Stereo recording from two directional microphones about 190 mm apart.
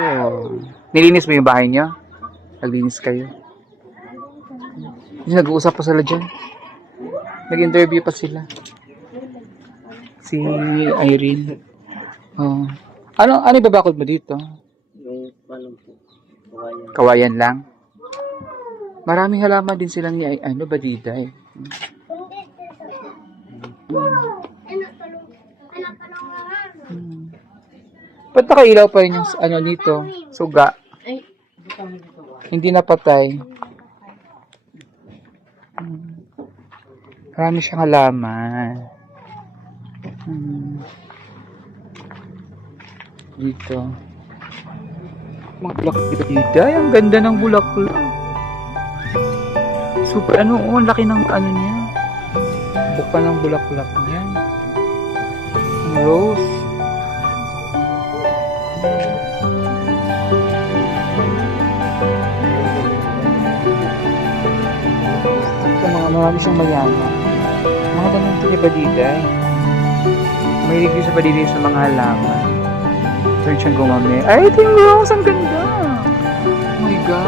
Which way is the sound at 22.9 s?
25° right (ahead or behind).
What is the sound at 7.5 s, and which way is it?
A man's voice, 20° right (ahead or behind).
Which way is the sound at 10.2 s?
15° right (ahead or behind).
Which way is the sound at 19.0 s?
20° right (ahead or behind).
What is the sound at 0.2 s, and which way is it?
Bird, 10° right (ahead or behind).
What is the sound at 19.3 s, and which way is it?
Speech, 25° right (ahead or behind).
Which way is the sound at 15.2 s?
20° left (ahead or behind).